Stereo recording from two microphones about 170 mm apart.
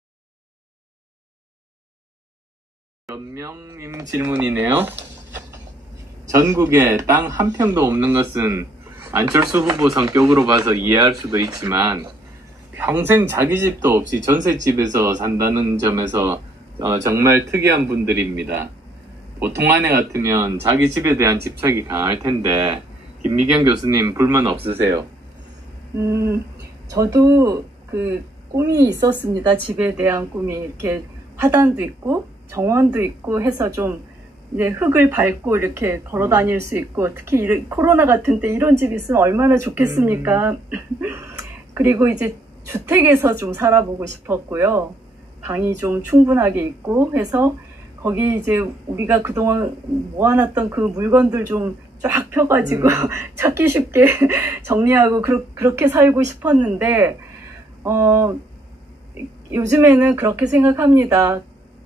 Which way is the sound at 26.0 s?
15° right (ahead or behind).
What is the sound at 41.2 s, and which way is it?
A man's voice, 15° right (ahead or behind).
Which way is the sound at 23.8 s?
15° right (ahead or behind).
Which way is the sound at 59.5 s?
15° right (ahead or behind).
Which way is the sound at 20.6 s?
15° right (ahead or behind).